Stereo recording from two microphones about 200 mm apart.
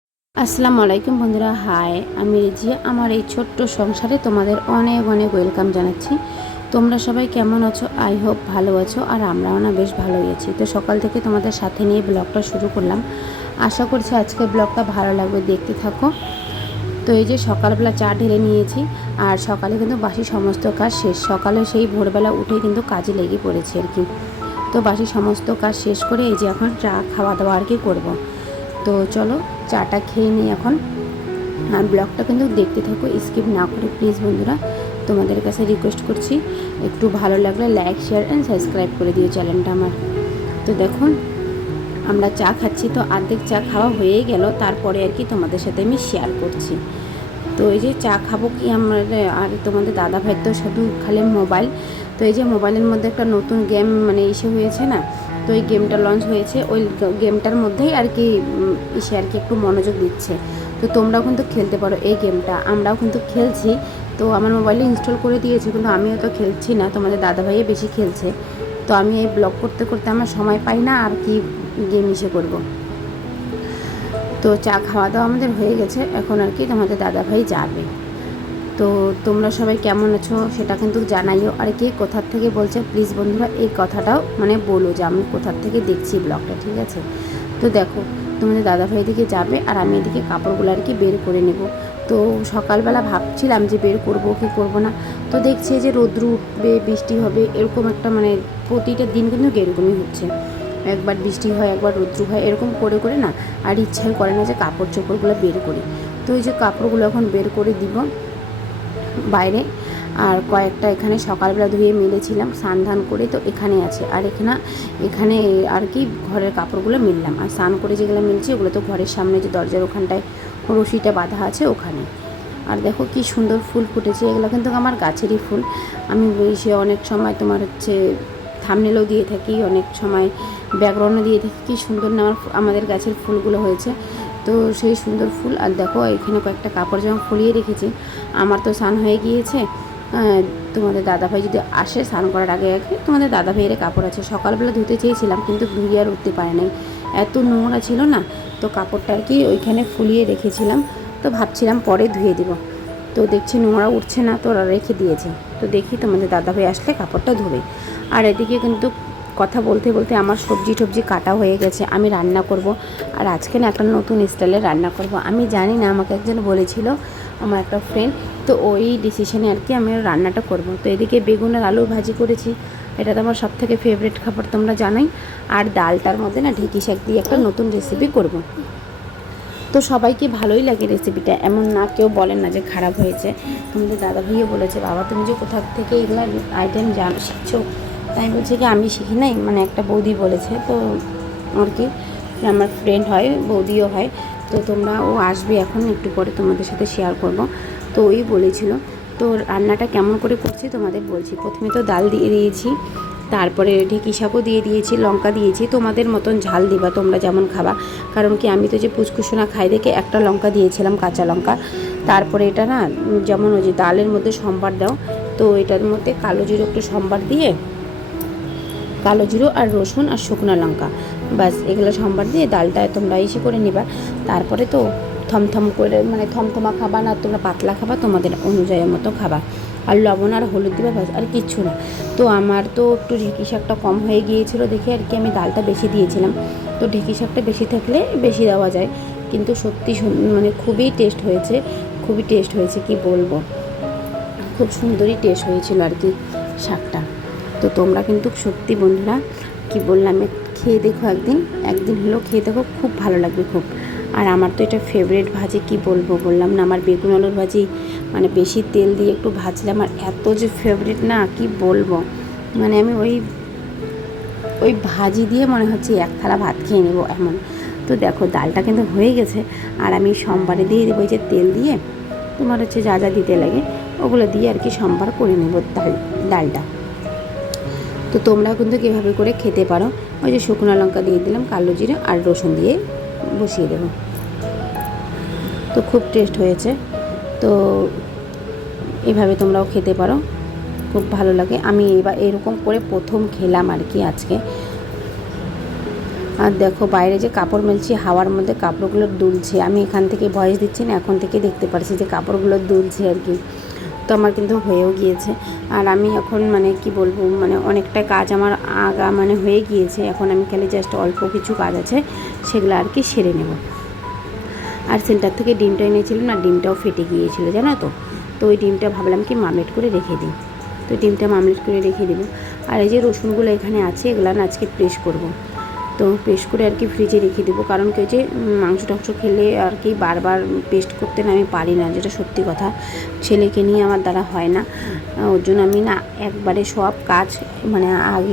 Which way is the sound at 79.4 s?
15° left (ahead or behind).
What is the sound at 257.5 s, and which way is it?
A woman's voice, centre (ahead or behind).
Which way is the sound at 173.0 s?
5° left (ahead or behind).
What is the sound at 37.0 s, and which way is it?
Speech, 20° left (ahead or behind).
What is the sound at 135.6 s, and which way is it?
Speech, 20° left (ahead or behind).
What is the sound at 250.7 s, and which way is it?
A woman's voice, 15° left (ahead or behind).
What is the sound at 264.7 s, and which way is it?
A woman's voice, 30° left (ahead or behind).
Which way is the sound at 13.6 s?
15° left (ahead or behind).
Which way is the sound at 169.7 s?
10° left (ahead or behind).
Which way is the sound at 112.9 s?
20° left (ahead or behind).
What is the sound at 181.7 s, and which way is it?
Speech, 20° left (ahead or behind).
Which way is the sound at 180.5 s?
25° left (ahead or behind).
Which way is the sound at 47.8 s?
25° left (ahead or behind).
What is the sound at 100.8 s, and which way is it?
A woman's voice, 15° left (ahead or behind).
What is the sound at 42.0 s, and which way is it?
Speech, 25° left (ahead or behind).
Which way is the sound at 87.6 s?
15° left (ahead or behind).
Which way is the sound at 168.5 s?
30° left (ahead or behind).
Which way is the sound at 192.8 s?
Centre (ahead or behind).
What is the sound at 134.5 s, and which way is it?
Speech, 20° left (ahead or behind).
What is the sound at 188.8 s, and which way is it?
Speech, 5° left (ahead or behind).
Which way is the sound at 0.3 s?
30° left (ahead or behind).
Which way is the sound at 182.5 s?
40° left (ahead or behind).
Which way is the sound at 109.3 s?
15° left (ahead or behind).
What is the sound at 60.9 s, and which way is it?
Speech, 15° left (ahead or behind).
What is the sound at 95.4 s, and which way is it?
A woman's voice, 15° left (ahead or behind).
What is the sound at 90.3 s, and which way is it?
A woman's voice, 20° left (ahead or behind).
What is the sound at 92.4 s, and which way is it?
A woman's voice, 20° left (ahead or behind).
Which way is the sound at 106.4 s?
15° left (ahead or behind).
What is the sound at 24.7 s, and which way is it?
Speech, 20° left (ahead or behind).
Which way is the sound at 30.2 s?
15° left (ahead or behind).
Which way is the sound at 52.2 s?
20° left (ahead or behind).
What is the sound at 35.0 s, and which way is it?
Speech, 25° left (ahead or behind).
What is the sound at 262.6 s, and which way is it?
A woman's voice, 10° left (ahead or behind).